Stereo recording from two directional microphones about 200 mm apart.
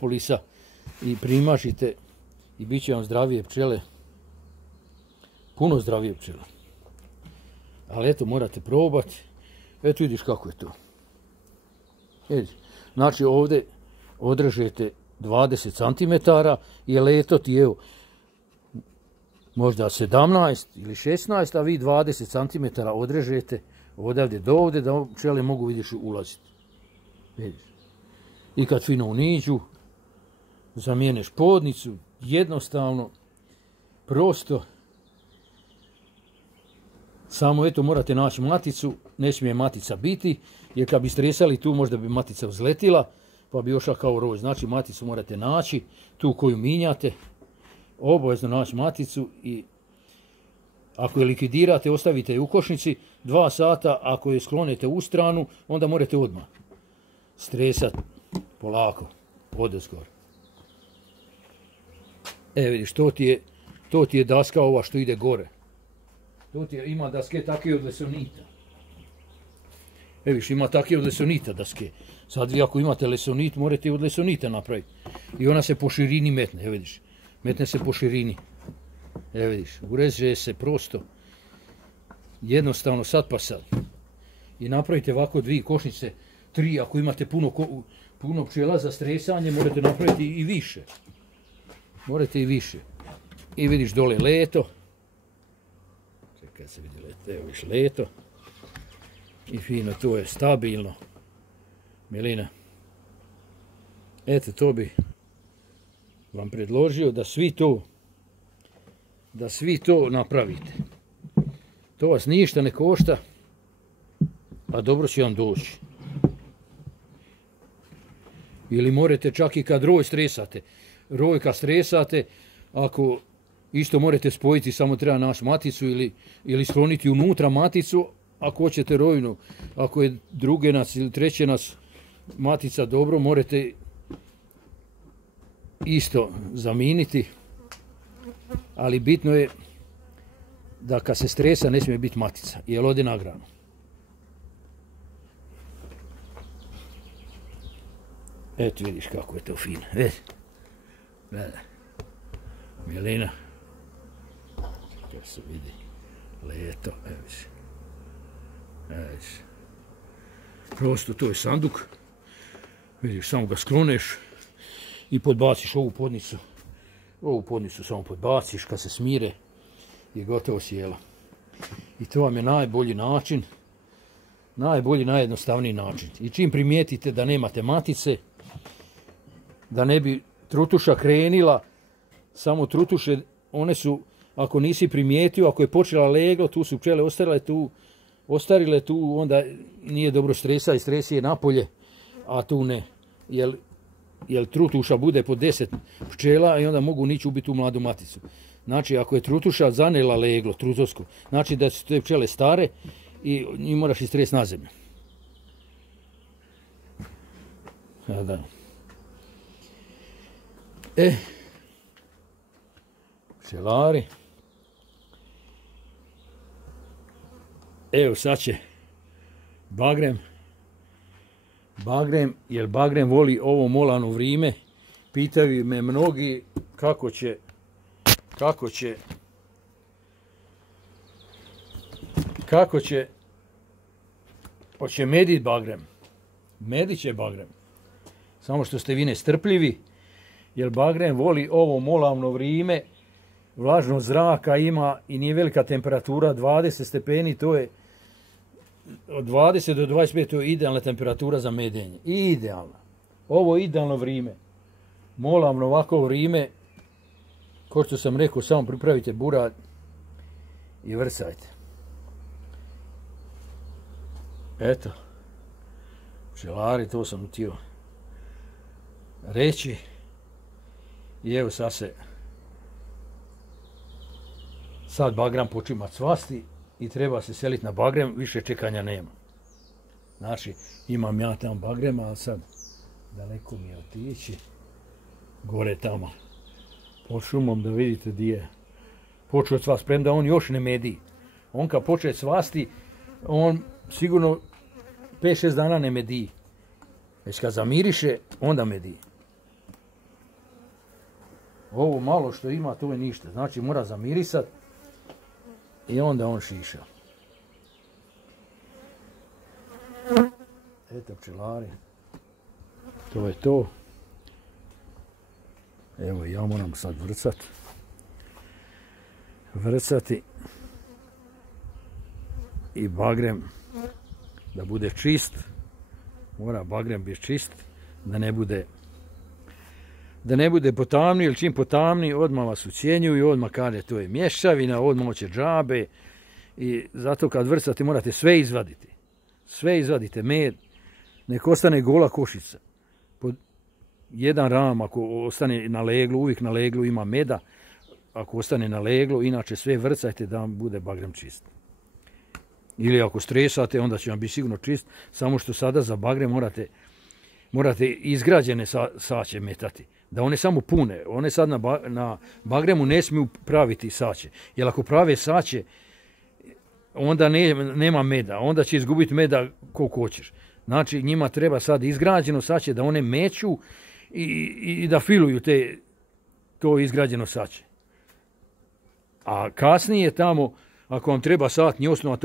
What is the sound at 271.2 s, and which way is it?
Speech, 5° right (ahead or behind).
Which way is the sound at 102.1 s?
45° right (ahead or behind).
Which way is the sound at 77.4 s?
55° right (ahead or behind).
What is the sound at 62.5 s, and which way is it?
Speech, 45° right (ahead or behind).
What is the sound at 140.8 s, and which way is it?
Speech, 45° right (ahead or behind).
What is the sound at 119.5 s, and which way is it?
Speech, 55° right (ahead or behind).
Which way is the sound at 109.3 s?
45° right (ahead or behind).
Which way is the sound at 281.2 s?
35° right (ahead or behind).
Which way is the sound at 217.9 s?
35° right (ahead or behind).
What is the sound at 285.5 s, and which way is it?
Speech, 45° right (ahead or behind).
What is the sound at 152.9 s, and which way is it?
Speech, 45° right (ahead or behind).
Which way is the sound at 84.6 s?
50° right (ahead or behind).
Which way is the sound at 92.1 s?
50° right (ahead or behind).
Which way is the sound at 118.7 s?
60° right (ahead or behind).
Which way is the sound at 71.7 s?
40° right (ahead or behind).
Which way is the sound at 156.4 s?
40° right (ahead or behind).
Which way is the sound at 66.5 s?
50° right (ahead or behind).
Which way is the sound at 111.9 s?
60° right (ahead or behind).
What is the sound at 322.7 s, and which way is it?
Speech, 15° right (ahead or behind).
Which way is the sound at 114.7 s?
60° right (ahead or behind).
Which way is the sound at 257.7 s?
25° right (ahead or behind).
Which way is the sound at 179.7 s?
35° right (ahead or behind).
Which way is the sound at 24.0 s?
15° right (ahead or behind).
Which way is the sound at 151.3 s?
60° right (ahead or behind).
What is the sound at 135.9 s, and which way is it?
Speech, 50° right (ahead or behind).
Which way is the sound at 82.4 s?
55° right (ahead or behind).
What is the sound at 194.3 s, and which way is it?
Speech, 40° right (ahead or behind).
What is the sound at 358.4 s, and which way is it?
Speech, 5° right (ahead or behind).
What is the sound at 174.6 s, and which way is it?
Speech, 35° right (ahead or behind).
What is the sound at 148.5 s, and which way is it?
Speech, 40° right (ahead or behind).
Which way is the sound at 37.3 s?
30° right (ahead or behind).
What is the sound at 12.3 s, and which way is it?
Speech, 20° right (ahead or behind).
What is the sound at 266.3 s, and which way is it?
Speech, centre (ahead or behind).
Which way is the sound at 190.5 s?
15° right (ahead or behind).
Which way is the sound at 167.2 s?
10° right (ahead or behind).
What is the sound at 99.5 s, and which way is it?
Speech, 45° right (ahead or behind).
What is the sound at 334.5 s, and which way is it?
Speech, centre (ahead or behind).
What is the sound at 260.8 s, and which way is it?
Speech, 10° right (ahead or behind).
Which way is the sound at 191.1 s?
15° right (ahead or behind).